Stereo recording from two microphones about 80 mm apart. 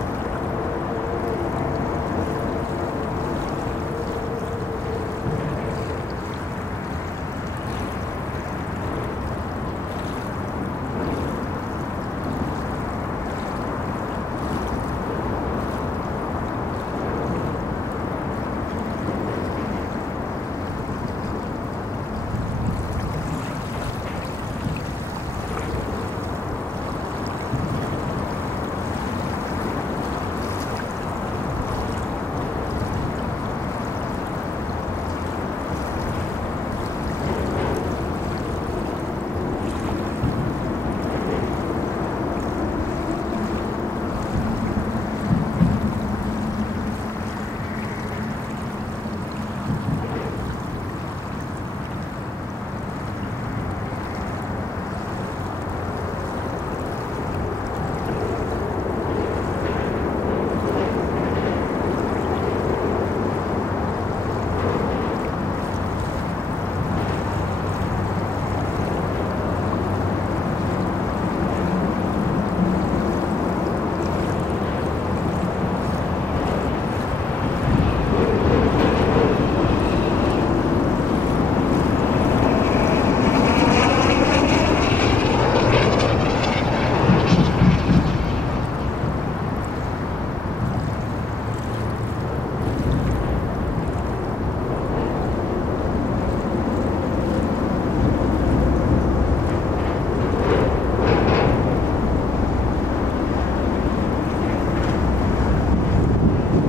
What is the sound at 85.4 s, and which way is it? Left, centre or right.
Vehicle, centre.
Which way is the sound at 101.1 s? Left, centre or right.
Left.